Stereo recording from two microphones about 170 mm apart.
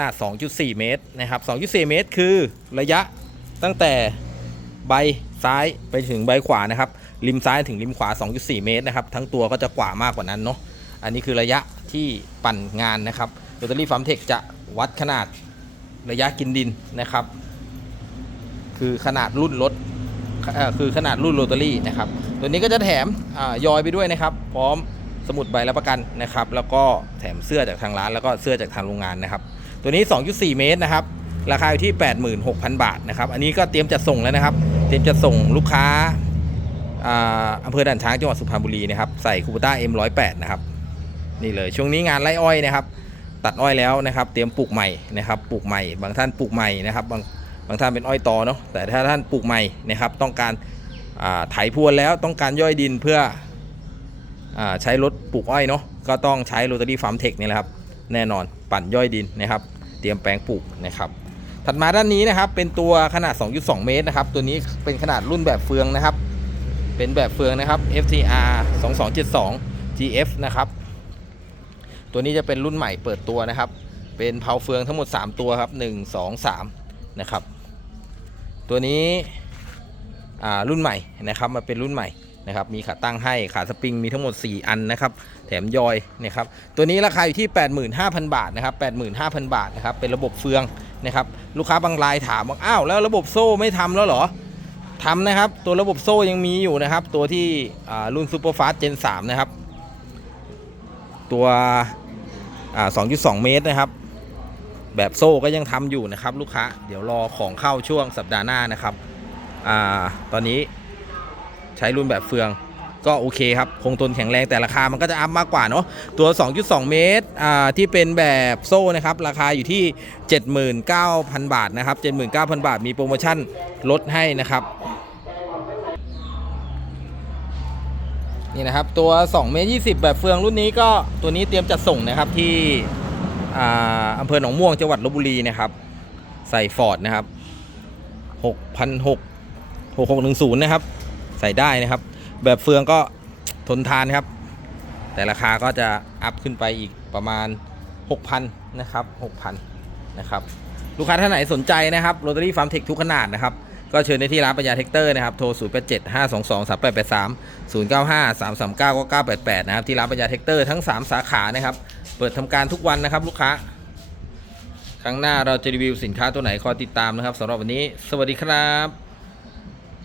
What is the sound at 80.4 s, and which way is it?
Speech, 15° left (ahead or behind).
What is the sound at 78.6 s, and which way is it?
Speech, 10° left (ahead or behind).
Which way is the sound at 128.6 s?
20° left (ahead or behind).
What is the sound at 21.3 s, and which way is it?
A man's voice, 10° left (ahead or behind).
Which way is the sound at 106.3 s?
5° left (ahead or behind).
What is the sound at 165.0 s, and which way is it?
Speech, 5° left (ahead or behind).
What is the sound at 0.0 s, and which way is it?
Speech, 10° left (ahead or behind).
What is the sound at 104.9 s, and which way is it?
A man's voice, 10° left (ahead or behind).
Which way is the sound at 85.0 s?
10° left (ahead or behind).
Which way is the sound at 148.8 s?
15° left (ahead or behind).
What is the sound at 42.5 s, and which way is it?
A man's voice, 10° left (ahead or behind).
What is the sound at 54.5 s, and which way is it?
A man's voice, 10° left (ahead or behind).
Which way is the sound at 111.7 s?
5° left (ahead or behind).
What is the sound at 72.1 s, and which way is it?
Speech, 10° left (ahead or behind).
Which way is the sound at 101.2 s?
10° left (ahead or behind).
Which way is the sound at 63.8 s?
15° left (ahead or behind).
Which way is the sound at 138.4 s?
5° right (ahead or behind).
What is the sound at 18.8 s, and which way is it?
Speech, 20° left (ahead or behind).